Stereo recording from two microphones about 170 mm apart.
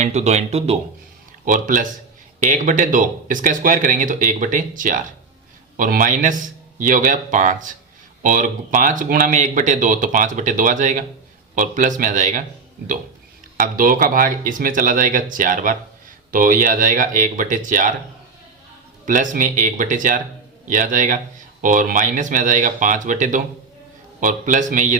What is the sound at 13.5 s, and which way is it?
Speech, 55° right (ahead or behind).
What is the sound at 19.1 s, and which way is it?
Speech, 50° right (ahead or behind).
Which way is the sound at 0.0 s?
40° right (ahead or behind).